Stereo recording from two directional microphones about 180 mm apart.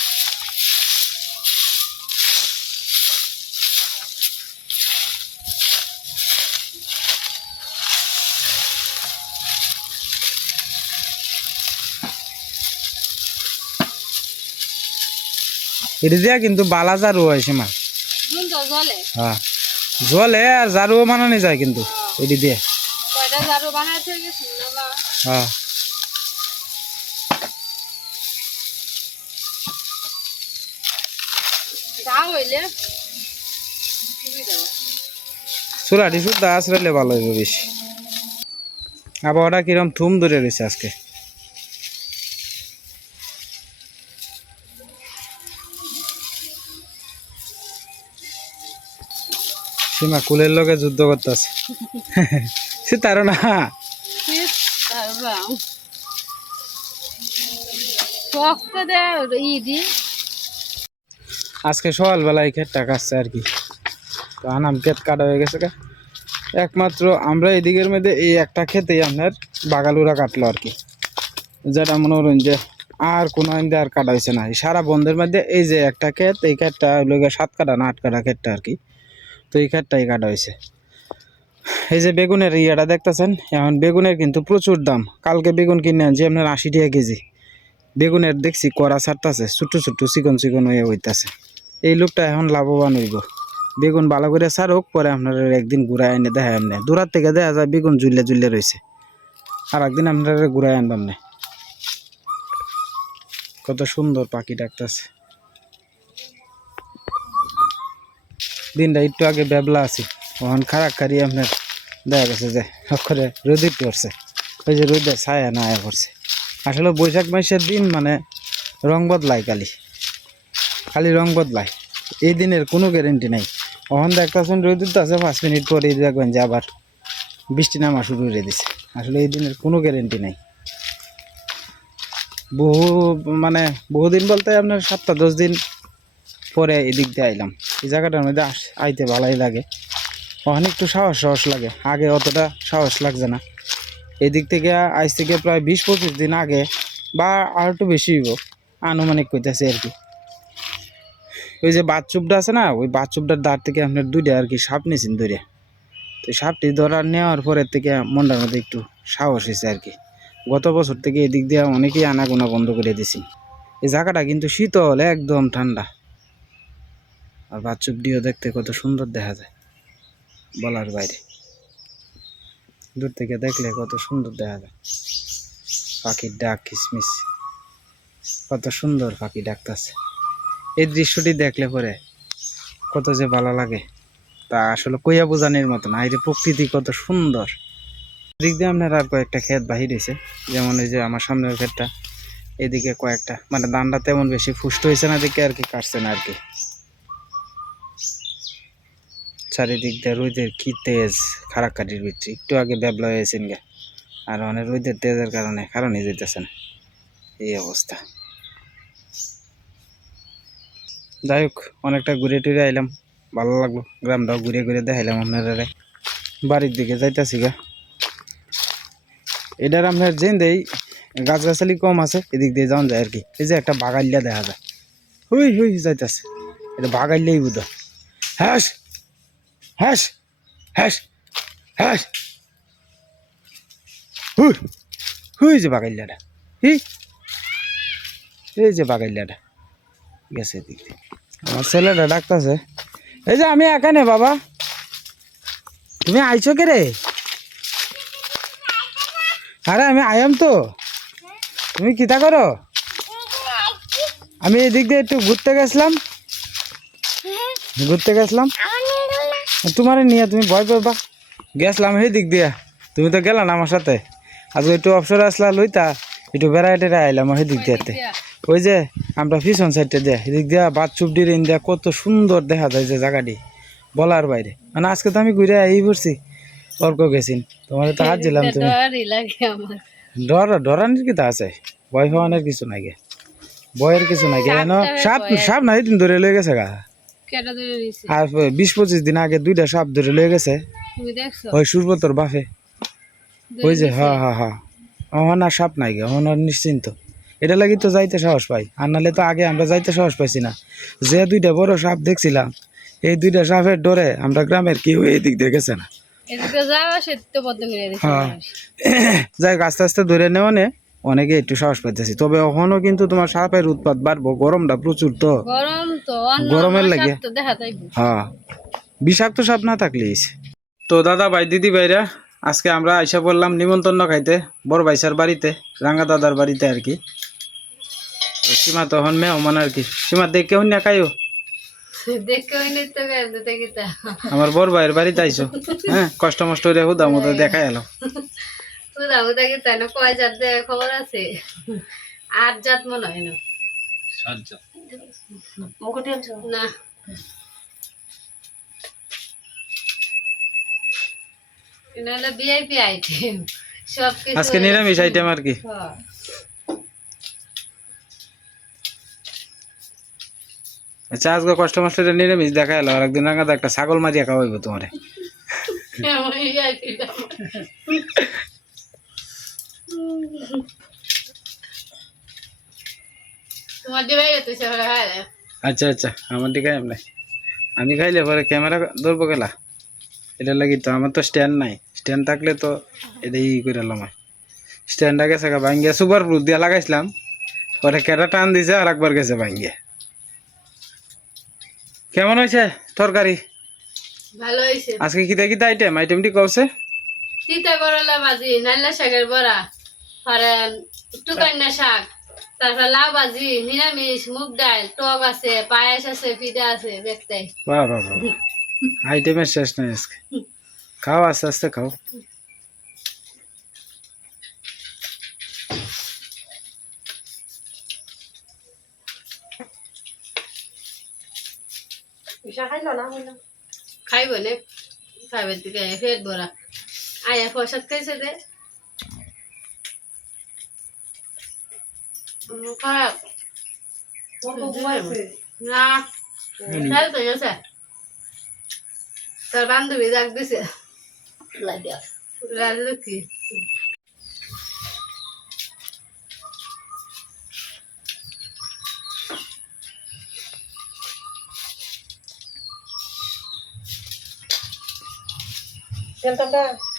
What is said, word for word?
এটা দিয়া কিন্তু বালা জারু হয় সীমা হ্যাঁ জলে আর জারুও বানানো যায় কিন্তু এটি দিয়ে হ্যাঁ চুলাটি শুদ্ধ আসলে ভালো হইব বেশি। আবহাওয়াটা কিরম থুম ধরে রয়েছে আজকে। সীমা কুলের লগে যুদ্ধ করতেছে সে তারও না আজকে সকালবেলায় ক্ষেতটা কাটছে আর কি। তো আনাম ক্ষেত কাটা হয়ে গেছে একমাত্র আমরা এদিকের মধ্যে এই একটা ক্ষেতেই আপনার বাগালুরা কাটলো আর কি, যেটা মনে করেন যে আর কোনো আইন আর কাটা হয়েছে না। সারা বন্ধের মধ্যে এই যে একটা ক্ষেত, এই ক্ষেতটা হইল সাত কাটা না আট কাটা ক্ষেতটা আর কি। তো এই ক্ষেতটাই কাটা হয়েছে। এই যে বেগুনের ইয়েটা দেখতেছেন, এখন বেগুনের কিন্তু প্রচুর দাম। কালকে বেগুন কিনে আনছি আপনার আশি টাকা কেজি। বেগুনের দেখছি কড়া ছাড়তেছে, ছোট্ট ছোট্ট চিকন চিকন হয়ে হইতেছে। এই লোকটা এখন লাভবান হইব। বেগুন ভালো করে ছাড়ুক, পরে আপনার একদিন ঘুরায় এনে দেখা এমনি দূরার থেকে দেখা যায় বেগুন জুলে জুলে রয়েছে, আর একদিন আপনার ঘুরায় আনবাম না। কত সুন্দর পাখি ডাকতেছে। দিনটা একটু আগে বেবলা আছি, ওখান খারাপ খারি আপনার দেখা গেছে যে অক্ষরে রোদ একটু পড়ছে। ওই যে রোদের ছায়া না আয়া পড়ছে। আসলে বৈশাখ মাসের দিন মানে রং বদলায়, খালি খালি রং বদলায়। এই দিনের কোনো গ্যারেন্টি নাই। ওখান দেখতেছেন রোদ আছে, পাঁচ মিনিট পরে দেখবেন যে আবার বৃষ্টি নামা শুরু করে দিছে। আসলে এই দিনের কোনো গ্যারেন্টি নাই। বহু মানে বহুদিন বলতে আপনার সাতটা দশ দিন পরে এদিক দিয়ে আইলাম। এই জায়গাটার মধ্যে আইতে ভালোই লাগে, ওখানে একটু সাহস সাহস লাগে। আগে অতটা সাহস লাগছে না। এদিক থেকে আজ থেকে প্রায় বিশ পঁচিশ দিন আগে বা আর একটু বেশি হইব আনুমানিক কইতেছে আর কি। ওই যে বাথচুপটা আছে না, ওই বাথচুপটার দাঁড় থেকে আপনার দুইটা আর কি সাপ নিয়েছেন ধরে। তো সাপটি ধরার নেওয়ার পরের থেকে মনটার মধ্যে একটু সাহস হয়েছে আর কি। গত বছর থেকে এদিক দিয়ে অনেকেই আনাগোনা বন্ধ করে দিয়েছি। এই জায়গাটা কিন্তু শীতল, একদম ঠান্ডা। আর বাথচুপটিও দেখতে কত সুন্দর দেখা যায়, বলার বাইরে। দূর থেকে দেখলে কত সুন্দর দেখা যায়। পাখির ডাক কিসমিস, কত সুন্দর পাখি ডাকতেছে। এই দৃশ্যটি দেখলে পরে কত যে ভালো লাগে তা আসলে কইয়া বোঝানোর মতো না। এই যে প্রকৃতি কত সুন্দর। এদিক দিয়ে আপনার আর কয়েকটা ক্ষেত বাহির হয়েছে, যেমন এই যে আমার সামনের ক্ষেতটা, এদিকে কয়েকটা মানে ধানটা তেমন বেশি ফুষ্ট হয়েছে না দিকে আর কি, কাটছে না আর কি। চারিদিক দিয়ে রোদের কি তেজ, খারাকাটির ভিতরে একটু আগে বেবলা হয়েছেন গে, আর অনেক রোদের তেজের কারণে কারণে যেতেছে না, এই অবস্থা। যাই হোক, অনেকটা ঘুরে টুরে আইলাম, ভালো লাগলো। গ্রামটাও ঘুরে ঘুরে দেখাইলাম আপনারা। বাড়ির দিকে যাইতেছি গা। এটার আপনার যেন দেই গাছগাছালি কম আছে, এদিক দিয়ে যাওয়া যায় আর কি। এই যে একটা বাগাইলিয়া দেখা যায়, হুই হুই যাইতেছে। এটা বাগাইলিয়াই বুধ। হ্যাঁ হ্যাঁ হ্যাঁ হ্যাঁ হুই হুই যে বাগাইলাটা হি এই যে বাগাইলাটা গেছে দিকে আমার ছেলেটা ডাকতেছে এই যে আমি একা নে বাবা তুমি আইছো কে রে আরে আমি আয়াম তো তুমি কিতা করো আমি এদিক দিয়ে একটু ঘুরতে গেছিলাম ঘুরতে গেছিলাম তোমার নিয়ে তুমি ভয় পাবা গেছিলাম সেই দিক দিয়ে তুমি তো গেলা না আমার সাথে আজকে একটু অবসর আসলা লইতা একটু বেড়াইটে আইলাম সেই দিক দিয়ে ওই যে আমরা পিছন সাইডটা দিয়ে এদিক দিয়ে বাদ চুপডি রেন দিয়া কত সুন্দর দেখা যায় যে জায়গাটি বলার বাইরে মানে আজকে তো আমি ঘুরে এই পড়ছি অর্ক গেছিন তোমার তো হাত দিলাম তুমি ডর ডরানির কি তা আছে ভয় হওয়ানোর কিছু নাই গে ভয়ের কিছু নাই গে সাপ সাপ নাই দিন ধরে লয়ে গেছে গা আর বিশ পঁচিশ দিন আগে দুইটা সাপ ধরে লয়ে গেছে ওই সুরপতর বাফে ওই যে হ্যাঁ হ্যাঁ হ্যাঁ অহন আর সাপ নাই গে অহন আর নিশ্চিন্ত এটা লাগি তো যাইতে সাহস পাই আর নাহলে তো আগে আমরা যাইতে সাহস পাইছি না যে দুইটা বড় সাপ দেখছিলাম এই দুইটা সাপের ডরে আমরা গ্রামের কেউ এই দিক দিয়ে গেছে না যাই আস্তে আস্তে ধরে নেওয়া নে অনেকে একটু সাহস পাইতেছি তবে এখনো কিন্তু তোমার সাপের উৎপাত বাড়বো গরমটা প্রচুর তো গরমের লাগে হ্যাঁ বিষাক্ত সাপ না থাকলে তো দাদা ভাই দিদি ভাইরা আজকে আমরা আইসা পড়লাম নিমন্ত্রণ খাইতে বড় ভাইসার বাড়িতে রাঙ্গা দাদার বাড়িতে আর কি সীমা তখন মেহমান আর কি সীমা দেখে হইন না খাইও আমার বড় ভাইয়ের বাড়িতে আইসো হ্যাঁ কষ্ট মষ্ট রে হুদা মতো দেখা এলো খবর আছে আট জাত মনে হয় না ভিআইপি আইটেম আজকে নিরামিষ আইটেম আর কি আচ্ছা আজকে কষ্ট মাস্টারে নিরামিষ দেখা এলো আর একদিন রাঙাতে একটা ছাগল মারিয়া খাওয়াইব তোমারে আচ্ছা আচ্ছা আমার দিকে এমনি আমি খাইলে পরে ক্যামেরা ধরবো গেলা এটা লাগি তো আমার তো স্ট্যান্ড নাই স্ট্যান্ড থাকলে তো এটা ই করে আমার স্ট্যান্ডটা গেছে ভাঙ্গিয়া সুপার ফ্রুট দিয়া লাগাইছিলাম পরে কেটা টান দিছে আর একবার গেছে ভাঙ্গিয়া কেমন হয়েছে তরকারি ভালো হয়েছে আজকে কিতা কিতা আইটেম আইটেমটি কওছে তিতা করলা ভাজি নাইলা শাকের বড়া পরে টুকান্না শাক তারপর লাউ ভাজি নিরামিষ মুগ ডাল টক আছে পায়েস আছে পিঠা আছে দেখতে বাহ বাহ বাহ আইটেমের শেষ নাই আজকে খাও আস্তে আস্তে খাও খাইব নে খাইবে থেকে ফের বড়া আয়া প্রসাদ খাইছে দে না তো গেছে তোর বান্ধবী ডাক দিছে কি Siapa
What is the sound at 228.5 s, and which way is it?
Speech, 15° right (ahead or behind).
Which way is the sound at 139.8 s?
5° left (ahead or behind).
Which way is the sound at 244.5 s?
5° left (ahead or behind).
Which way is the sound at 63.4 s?
Centre (ahead or behind).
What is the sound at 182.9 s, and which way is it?
Speech, 10° right (ahead or behind).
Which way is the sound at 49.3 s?
Centre (ahead or behind).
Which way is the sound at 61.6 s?
15° right (ahead or behind).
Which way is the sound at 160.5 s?
15° right (ahead or behind).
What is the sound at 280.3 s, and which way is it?
Speech, 10° right (ahead or behind).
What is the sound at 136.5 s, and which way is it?
Speech, 20° right (ahead or behind).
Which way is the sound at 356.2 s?
15° right (ahead or behind).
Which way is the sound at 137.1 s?
20° right (ahead or behind).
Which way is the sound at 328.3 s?
10° right (ahead or behind).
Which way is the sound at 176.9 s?
30° right (ahead or behind).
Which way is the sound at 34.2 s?
15° right (ahead or behind).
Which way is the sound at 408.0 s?
5° left (ahead or behind).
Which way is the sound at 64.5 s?
20° right (ahead or behind).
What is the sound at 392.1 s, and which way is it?
Speech, 5° right (ahead or behind).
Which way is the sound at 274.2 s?
10° right (ahead or behind).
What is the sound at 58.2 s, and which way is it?
Speech, 10° right (ahead or behind).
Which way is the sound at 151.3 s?
15° right (ahead or behind).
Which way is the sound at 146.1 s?
25° right (ahead or behind).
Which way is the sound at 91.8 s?
15° right (ahead or behind).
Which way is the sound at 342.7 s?
10° left (ahead or behind).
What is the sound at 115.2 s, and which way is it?
Speech, 15° right (ahead or behind).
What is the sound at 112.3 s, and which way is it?
Speech, 20° right (ahead or behind).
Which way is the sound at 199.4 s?
10° right (ahead or behind).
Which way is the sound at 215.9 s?
Centre (ahead or behind).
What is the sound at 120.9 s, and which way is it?
Speech, 20° right (ahead or behind).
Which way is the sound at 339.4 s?
20° left (ahead or behind).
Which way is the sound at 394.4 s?
5° left (ahead or behind).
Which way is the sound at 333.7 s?
5° left (ahead or behind).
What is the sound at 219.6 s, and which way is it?
Speech, 20° right (ahead or behind).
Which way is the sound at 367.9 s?
5° right (ahead or behind).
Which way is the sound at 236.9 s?
15° left (ahead or behind).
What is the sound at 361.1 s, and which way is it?
Speech, 15° right (ahead or behind).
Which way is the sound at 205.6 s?
10° right (ahead or behind).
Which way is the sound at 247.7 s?
5° left (ahead or behind).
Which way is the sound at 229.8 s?
20° right (ahead or behind).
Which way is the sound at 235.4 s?
10° right (ahead or behind).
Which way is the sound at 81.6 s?
15° right (ahead or behind).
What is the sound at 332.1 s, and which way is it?
A woman's voice, 20° left (ahead or behind).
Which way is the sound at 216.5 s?
20° right (ahead or behind).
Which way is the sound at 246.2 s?
10° right (ahead or behind).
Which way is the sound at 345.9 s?
5° left (ahead or behind).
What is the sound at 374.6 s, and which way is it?
Speech, 10° left (ahead or behind).